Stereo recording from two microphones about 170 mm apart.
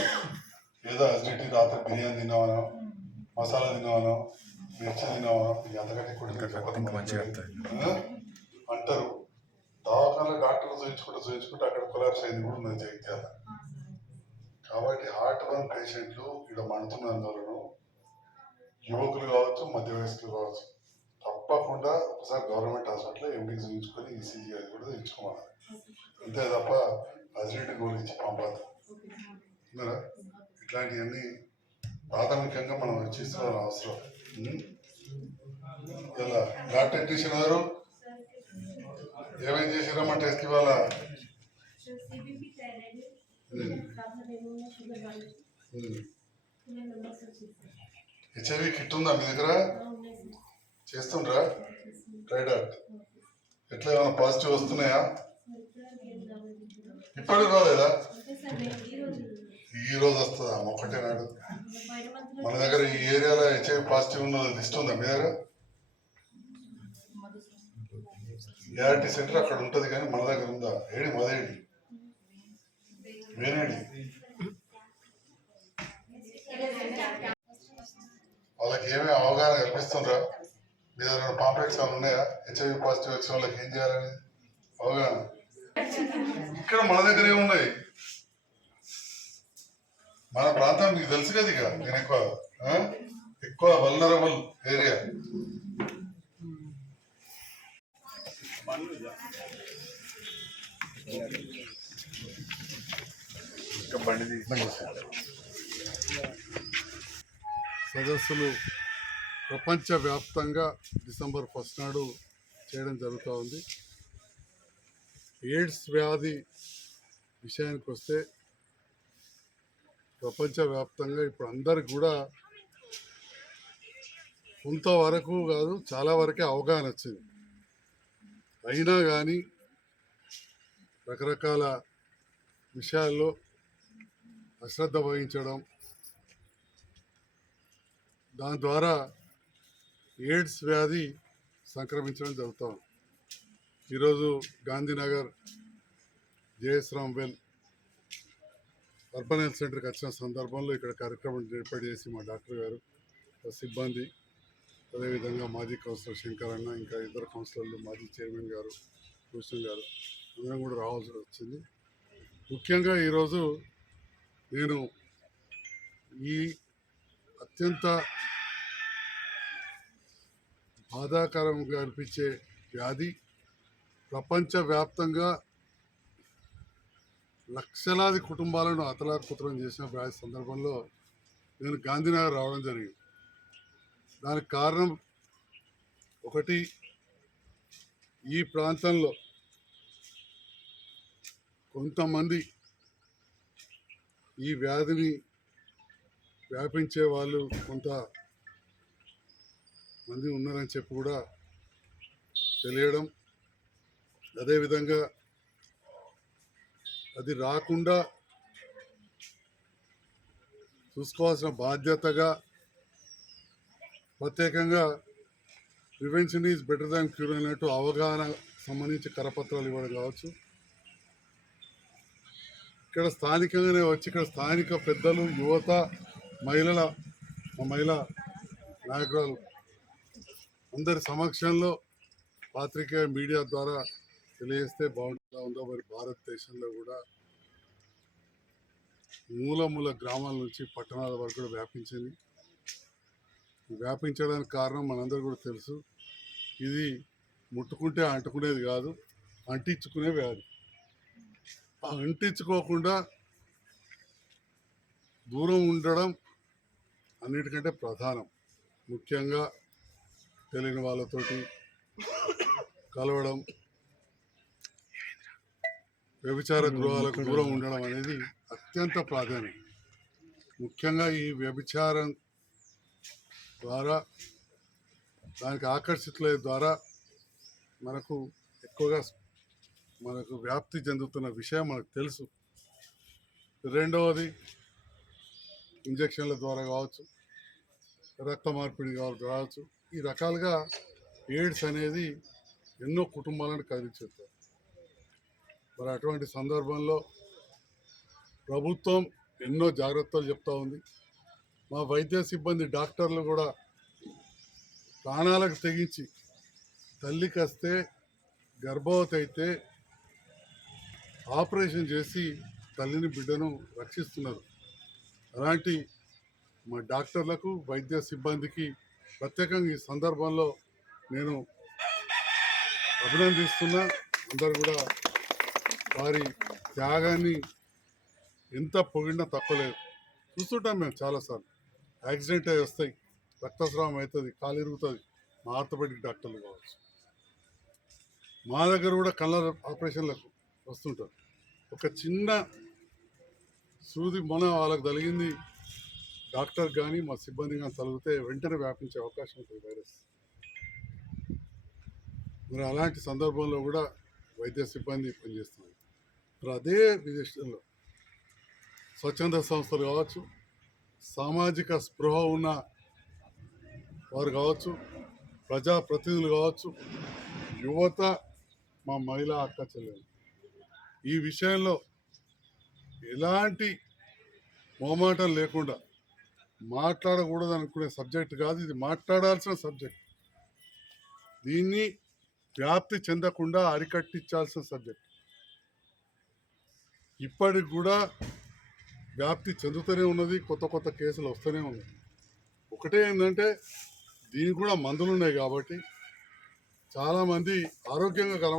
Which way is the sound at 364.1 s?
Centre (ahead or behind).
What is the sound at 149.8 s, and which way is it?
Speech, 5° left (ahead or behind).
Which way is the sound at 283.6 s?
5° left (ahead or behind).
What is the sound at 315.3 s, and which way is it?
Speech, 5° left (ahead or behind).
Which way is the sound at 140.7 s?
5° left (ahead or behind).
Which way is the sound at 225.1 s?
35° left (ahead or behind).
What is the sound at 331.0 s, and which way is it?
Speech, 5° left (ahead or behind).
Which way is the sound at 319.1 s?
5° left (ahead or behind).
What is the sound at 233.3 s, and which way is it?
Speech, centre (ahead or behind).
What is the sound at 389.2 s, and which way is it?
Speech, 10° left (ahead or behind).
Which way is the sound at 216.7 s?
20° left (ahead or behind).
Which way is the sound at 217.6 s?
Centre (ahead or behind).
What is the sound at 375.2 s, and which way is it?
Speech, centre (ahead or behind).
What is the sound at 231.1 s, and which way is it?
Speech, 5° left (ahead or behind).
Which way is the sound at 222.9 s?
5° left (ahead or behind).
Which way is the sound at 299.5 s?
Centre (ahead or behind).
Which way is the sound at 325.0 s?
20° right (ahead or behind).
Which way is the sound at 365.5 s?
30° left (ahead or behind).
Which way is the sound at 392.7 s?
5° left (ahead or behind).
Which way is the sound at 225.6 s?
5° left (ahead or behind).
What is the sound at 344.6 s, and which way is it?
Speech, centre (ahead or behind).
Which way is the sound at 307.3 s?
5° left (ahead or behind).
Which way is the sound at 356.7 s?
35° left (ahead or behind).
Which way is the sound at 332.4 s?
5° left (ahead or behind).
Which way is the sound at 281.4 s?
5° left (ahead or behind).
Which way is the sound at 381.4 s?
40° left (ahead or behind).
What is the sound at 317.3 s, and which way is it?
Speech, 30° left (ahead or behind).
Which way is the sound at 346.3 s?
5° left (ahead or behind).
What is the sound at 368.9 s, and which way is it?
Speech, 10° right (ahead or behind).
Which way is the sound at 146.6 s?
10° left (ahead or behind).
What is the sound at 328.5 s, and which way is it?
Speech, centre (ahead or behind).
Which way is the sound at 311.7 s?
25° left (ahead or behind).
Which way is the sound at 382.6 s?
Centre (ahead or behind).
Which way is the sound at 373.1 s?
Centre (ahead or behind).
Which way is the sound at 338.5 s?
5° left (ahead or behind).